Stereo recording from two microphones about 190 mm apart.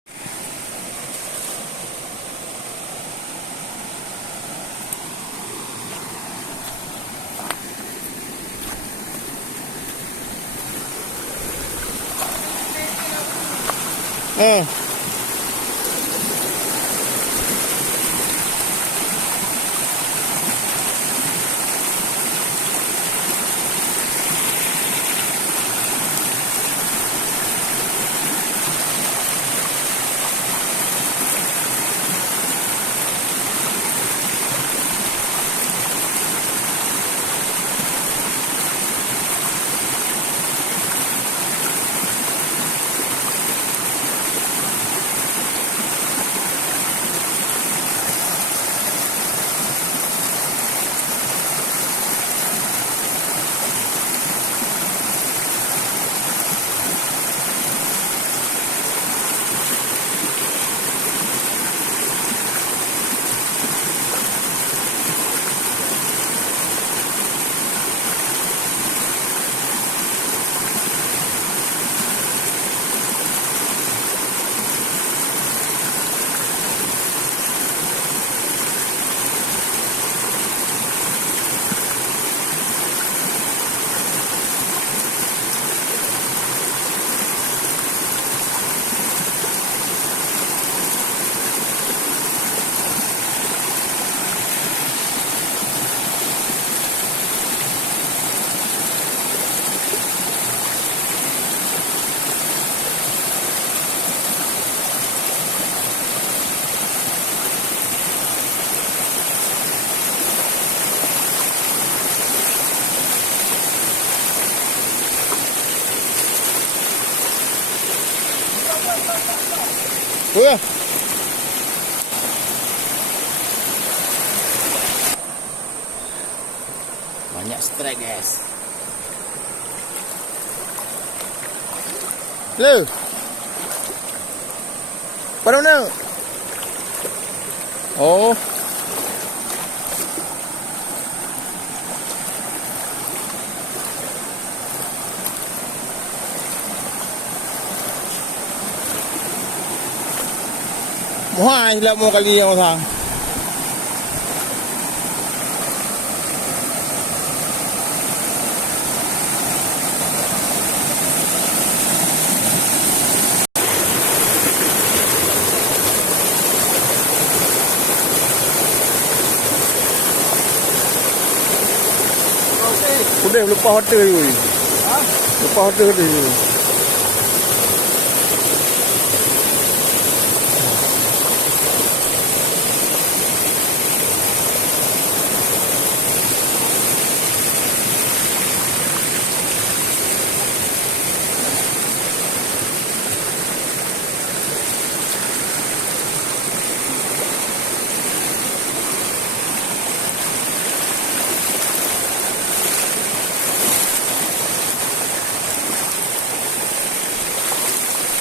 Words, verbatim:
Ừ. Ủa? Banyak strike guys. Lu. Pada mana? Oh. Wah, hilap mo kali yang orang. Udah lupa hotel ni. Ha? Lupa hotel ni.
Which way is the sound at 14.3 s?
45° left (ahead or behind).